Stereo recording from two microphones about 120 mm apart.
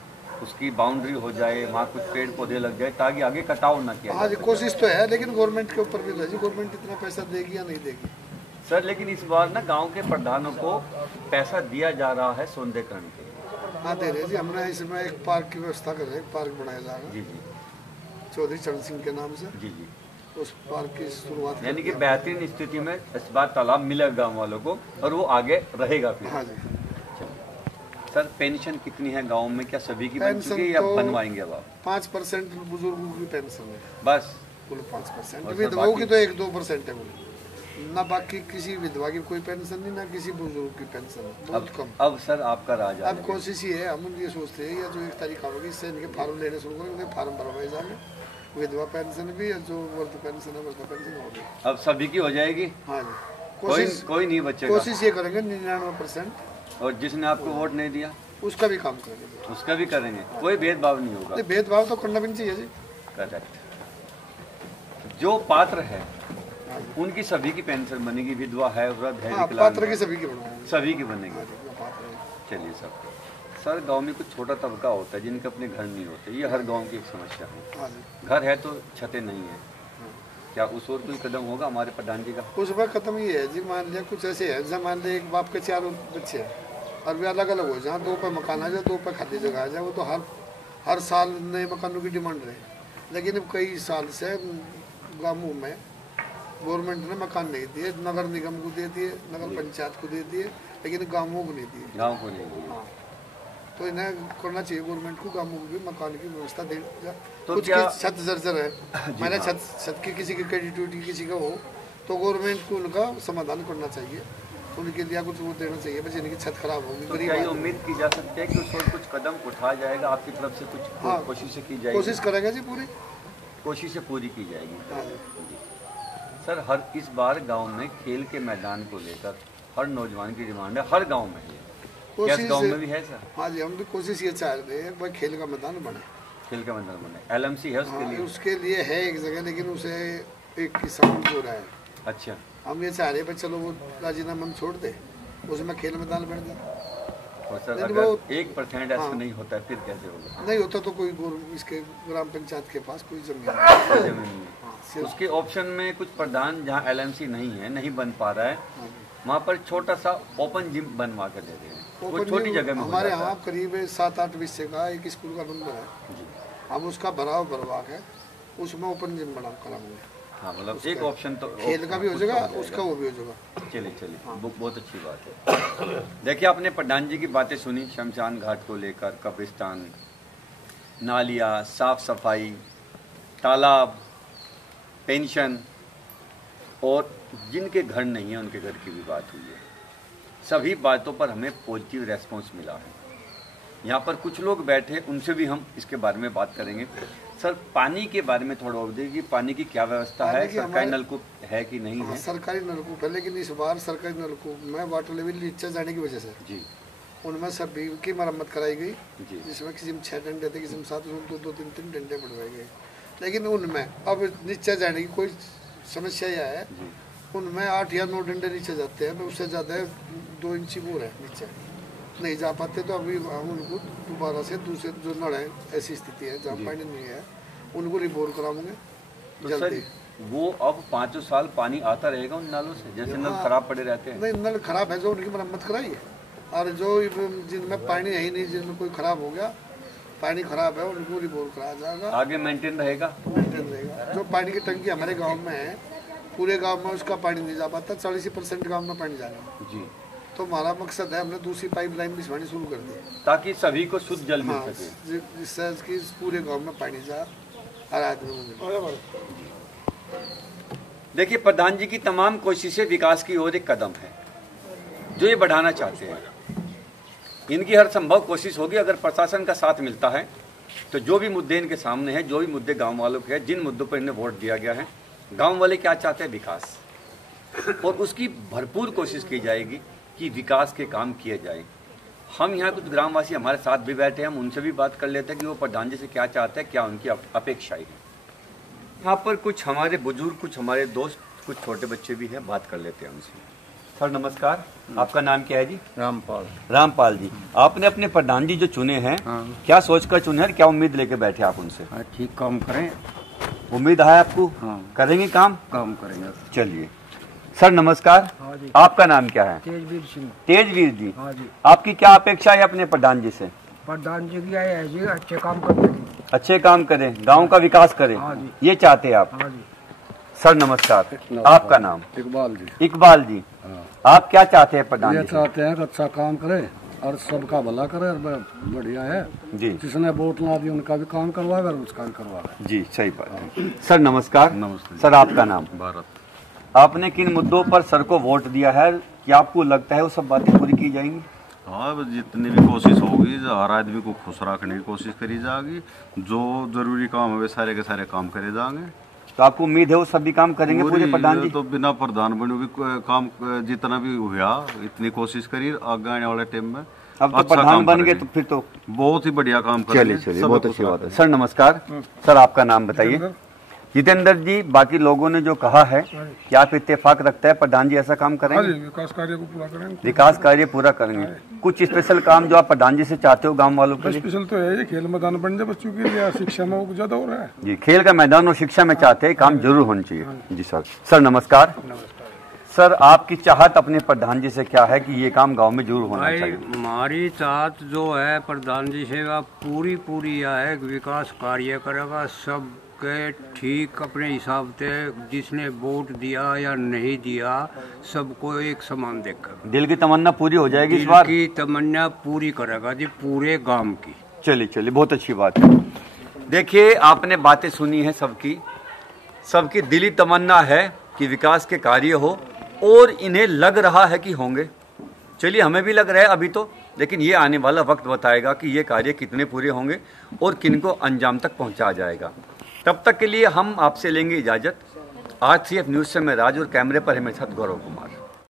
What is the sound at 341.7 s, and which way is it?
A man's voice, 5° right (ahead or behind).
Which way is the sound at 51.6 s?
10° right (ahead or behind).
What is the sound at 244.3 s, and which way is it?
Speech, centre (ahead or behind).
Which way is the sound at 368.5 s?
5° right (ahead or behind).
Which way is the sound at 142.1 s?
10° right (ahead or behind).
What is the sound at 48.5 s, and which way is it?
A man's voice, centre (ahead or behind).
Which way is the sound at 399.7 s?
20° right (ahead or behind).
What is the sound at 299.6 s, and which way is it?
A man's voice, 20° right (ahead or behind).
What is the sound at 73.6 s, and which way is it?
Speech, 10° right (ahead or behind).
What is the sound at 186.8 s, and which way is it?
Speech, 10° right (ahead or behind).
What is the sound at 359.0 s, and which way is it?
A man's voice, 5° right (ahead or behind).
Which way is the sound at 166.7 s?
Centre (ahead or behind).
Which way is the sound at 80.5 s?
10° right (ahead or behind).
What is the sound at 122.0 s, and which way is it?
A man's voice, centre (ahead or behind).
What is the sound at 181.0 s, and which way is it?
Speech, 5° right (ahead or behind).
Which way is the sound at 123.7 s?
10° right (ahead or behind).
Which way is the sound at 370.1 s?
30° right (ahead or behind).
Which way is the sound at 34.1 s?
10° right (ahead or behind).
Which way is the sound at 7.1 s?
Centre (ahead or behind).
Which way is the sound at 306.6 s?
20° right (ahead or behind).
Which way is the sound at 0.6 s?
10° right (ahead or behind).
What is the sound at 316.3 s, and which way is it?
Speech, 20° right (ahead or behind).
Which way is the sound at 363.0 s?
15° right (ahead or behind).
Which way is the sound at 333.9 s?
35° right (ahead or behind).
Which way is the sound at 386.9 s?
5° left (ahead or behind).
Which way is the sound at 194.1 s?
10° right (ahead or behind).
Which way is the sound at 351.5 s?
5° right (ahead or behind).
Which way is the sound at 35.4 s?
5° right (ahead or behind).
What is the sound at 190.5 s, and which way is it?
Speech, 10° right (ahead or behind).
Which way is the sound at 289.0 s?
5° right (ahead or behind).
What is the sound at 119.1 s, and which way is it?
Speech, 10° right (ahead or behind).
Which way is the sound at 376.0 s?
15° right (ahead or behind).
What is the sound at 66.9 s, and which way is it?
A man's voice, 10° right (ahead or behind).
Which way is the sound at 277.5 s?
10° left (ahead or behind).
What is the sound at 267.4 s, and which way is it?
Speech, 5° right (ahead or behind).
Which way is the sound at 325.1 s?
10° right (ahead or behind).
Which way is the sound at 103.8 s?
Centre (ahead or behind).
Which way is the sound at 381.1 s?
20° right (ahead or behind).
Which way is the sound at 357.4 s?
10° right (ahead or behind).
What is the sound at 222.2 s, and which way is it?
Speech, centre (ahead or behind).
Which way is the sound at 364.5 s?
25° right (ahead or behind).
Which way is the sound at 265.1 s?
10° right (ahead or behind).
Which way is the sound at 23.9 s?
10° right (ahead or behind).